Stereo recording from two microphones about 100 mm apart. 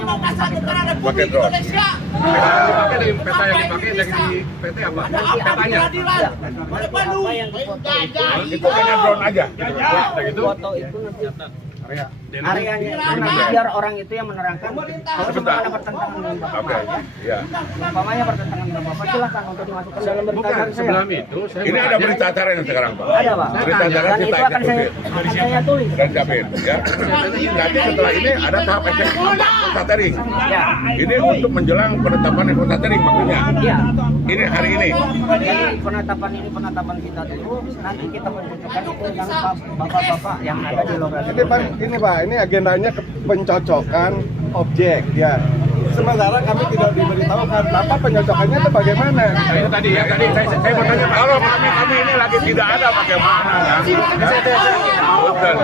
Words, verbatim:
Mau pasal negara Republik Indonesia. Dipakai dari peta yang dipakai dari P T apa? Petanya. Oleh Bandung. Itu hanya drone aja. Gitu. Foto itu nanti area. Areanya biar orang itu yang menerangkan kalau sebenarnya pertentangan dengan Bapak. Oke. Iya. Umpamanya pertentangan dengan Bapak silakan untuk dimasukkan dalam berita acara saya. Sebelum itu saya ini ada berita acara yang sekarang, Pak. Ada, Pak. Berita acara kita akan saya akan saya tulis. Dan jamin, ya. Nanti setelah ini ada tahap eksekusi catering. Ya. Ini untuk menjelang penetapan eksekusi catering maksudnya. Iya. Ini hari ini. Jadi penetapan ini penetapan kita dulu, nanti kita mencocokkan itu dengan bapak-bapak yang ada di lokasi. Ini Pak, ini agendanya pencocokan objek ya. Sementara kami tidak diberitahu kenapa pencocokannya itu bagaimana. Nah, itu tadi ya, tadi saya saya mau tanya kalau kami kami ini lagi tidak ada bagaimana ya.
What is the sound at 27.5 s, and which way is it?
Speech, 35° left (ahead or behind).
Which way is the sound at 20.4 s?
35° left (ahead or behind).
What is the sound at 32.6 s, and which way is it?
A man's voice, 15° left (ahead or behind).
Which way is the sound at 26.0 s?
30° left (ahead or behind).